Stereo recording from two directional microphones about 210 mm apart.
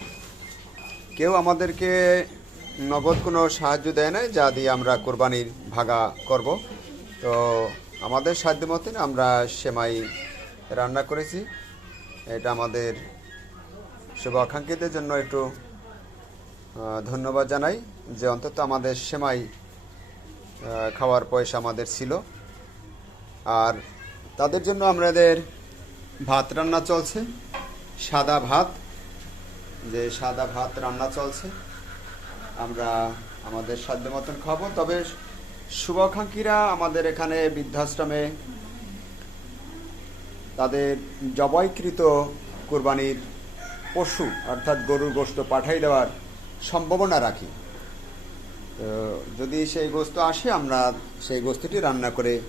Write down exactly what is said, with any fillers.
কেউ আমাদেরকে নগদ কোনো সাহায্য দেয় না যা দিয়ে আমরা কোরবানির ভাগা করব। তো আমাদের সাধ্য মতন আমরা সেমাই রান্না করেছি। এটা আমাদের শুভাকাঙ্ক্ষীদের জন্য একটু ধন্যবাদ জানাই যে অন্তত আমাদের সেমাই খাওয়ার পয়সা আমাদের ছিল। আর তাদের জন্য আমাদের ভাত রান্না চলছে, সাদা ভাত, যে সাদা ভাত রান্না চলছে। আমরা আমাদের সাধ্য মতন খাবো। তবে শুভাকাঙ্ক্ষীরা আমাদের এখানে বৃদ্ধাশ্রমে তাদের জবাইকৃত কোরবানির পশু অর্থাৎ গরুর গোশত পাঠাই দেওয়ার সম্ভাবনা রাখি। তো যদি সেই গোশত আসে আমরা সেই গোশতটি রান্না করে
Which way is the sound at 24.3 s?
20° left (ahead or behind).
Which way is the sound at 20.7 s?
Centre (ahead or behind).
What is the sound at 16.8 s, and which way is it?
Speech, 5° left (ahead or behind).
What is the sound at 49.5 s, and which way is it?
A man's voice, 10° left (ahead or behind).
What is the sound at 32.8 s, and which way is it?
Speech, 5° left (ahead or behind).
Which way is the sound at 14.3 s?
5° left (ahead or behind).